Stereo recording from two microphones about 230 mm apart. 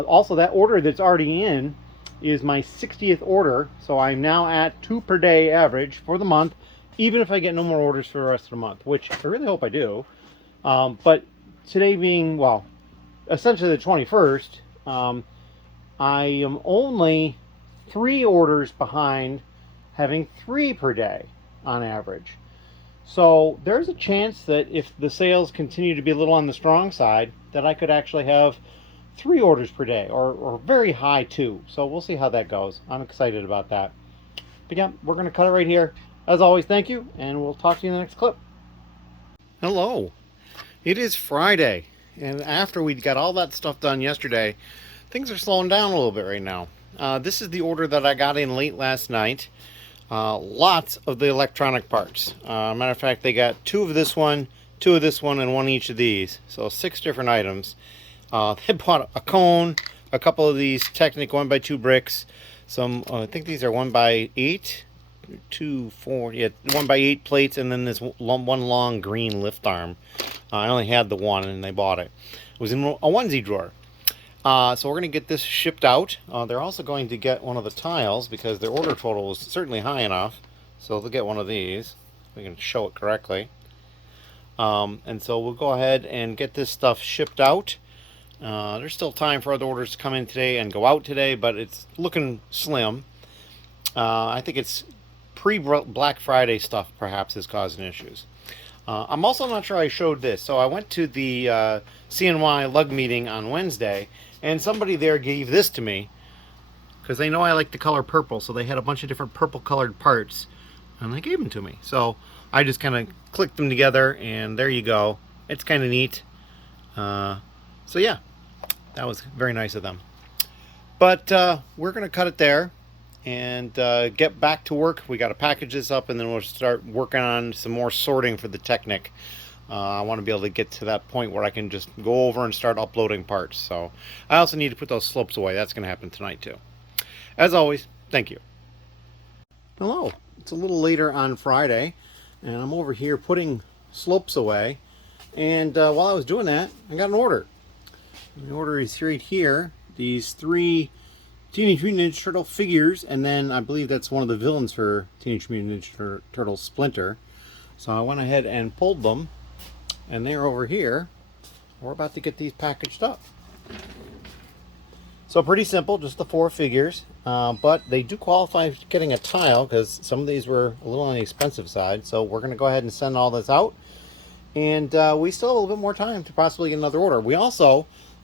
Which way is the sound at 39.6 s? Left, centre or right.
Centre.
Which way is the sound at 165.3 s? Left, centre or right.
Centre.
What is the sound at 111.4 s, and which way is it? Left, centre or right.
Speech, centre.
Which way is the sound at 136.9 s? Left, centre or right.
Centre.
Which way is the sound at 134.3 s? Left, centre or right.
Centre.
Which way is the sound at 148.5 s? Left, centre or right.
Centre.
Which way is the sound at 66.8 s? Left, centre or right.
Centre.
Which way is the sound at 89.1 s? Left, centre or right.
Centre.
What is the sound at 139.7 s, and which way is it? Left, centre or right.
Speech, left.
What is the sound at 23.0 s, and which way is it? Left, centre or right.
Speech, left.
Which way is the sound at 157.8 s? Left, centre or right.
Left.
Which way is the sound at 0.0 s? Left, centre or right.
Centre.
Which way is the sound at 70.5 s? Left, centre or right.
Centre.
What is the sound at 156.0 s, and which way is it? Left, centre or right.
Speech, left.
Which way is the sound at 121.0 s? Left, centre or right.
Centre.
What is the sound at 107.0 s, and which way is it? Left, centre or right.
Speech, centre.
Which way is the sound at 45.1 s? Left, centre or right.
Centre.